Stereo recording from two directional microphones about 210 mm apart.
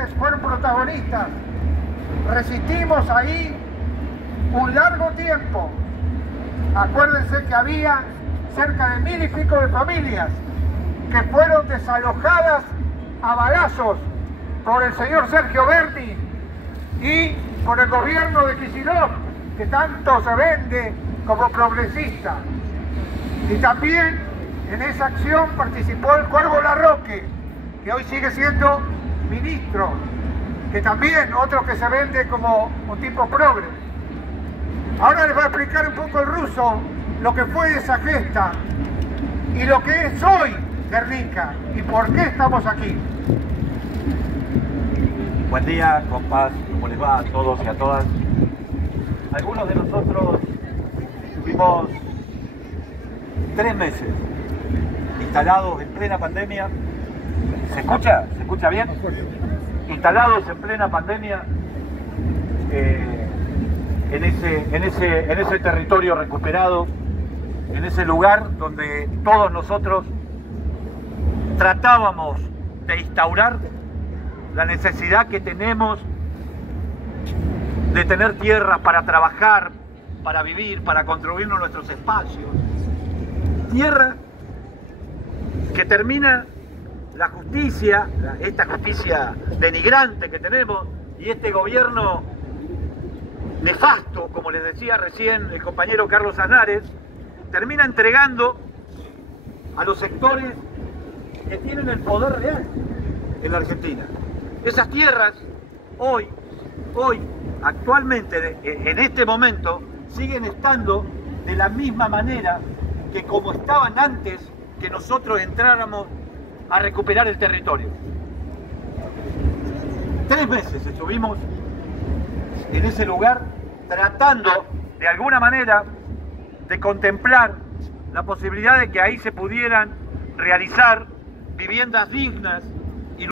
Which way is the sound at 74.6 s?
15° left (ahead or behind).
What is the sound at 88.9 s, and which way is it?
Speech, 20° left (ahead or behind).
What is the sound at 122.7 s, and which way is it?
A man's voice, 15° left (ahead or behind).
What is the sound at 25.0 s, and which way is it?
Speech, 5° right (ahead or behind).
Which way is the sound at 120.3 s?
20° left (ahead or behind).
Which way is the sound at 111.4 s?
15° left (ahead or behind).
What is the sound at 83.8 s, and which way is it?
A man's voice, 15° left (ahead or behind).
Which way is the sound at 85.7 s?
15° left (ahead or behind).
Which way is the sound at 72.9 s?
10° left (ahead or behind).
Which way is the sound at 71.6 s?
5° right (ahead or behind).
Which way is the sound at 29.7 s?
5° right (ahead or behind).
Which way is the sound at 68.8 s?
Centre (ahead or behind).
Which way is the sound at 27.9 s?
Centre (ahead or behind).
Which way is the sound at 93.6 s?
20° left (ahead or behind).